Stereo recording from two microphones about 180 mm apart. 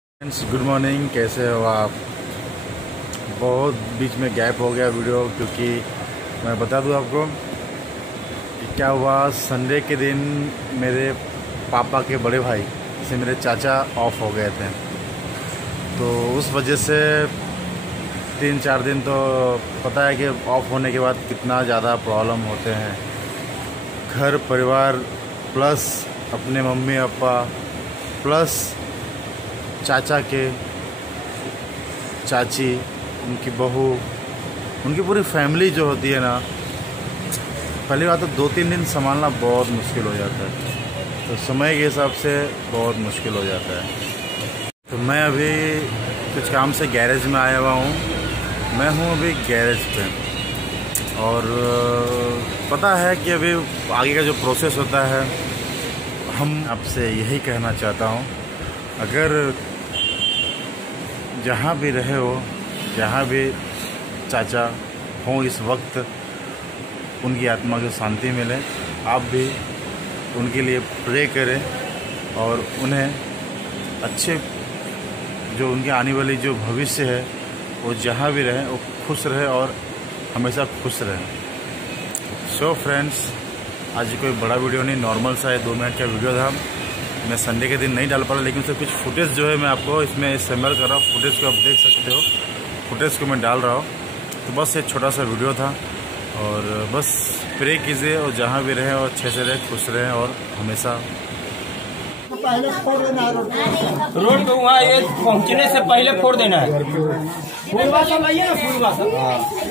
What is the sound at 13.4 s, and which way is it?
Speech, centre (ahead or behind).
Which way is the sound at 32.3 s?
Centre (ahead or behind).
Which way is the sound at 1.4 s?
5° right (ahead or behind).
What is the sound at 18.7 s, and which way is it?
Speech, 15° right (ahead or behind).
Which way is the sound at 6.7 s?
15° right (ahead or behind).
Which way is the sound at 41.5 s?
Centre (ahead or behind).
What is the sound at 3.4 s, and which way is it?
Speech, 15° right (ahead or behind).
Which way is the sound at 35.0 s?
10° right (ahead or behind).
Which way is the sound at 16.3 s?
Centre (ahead or behind).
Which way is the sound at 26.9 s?
10° right (ahead or behind).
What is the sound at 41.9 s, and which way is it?
Speech, 10° right (ahead or behind).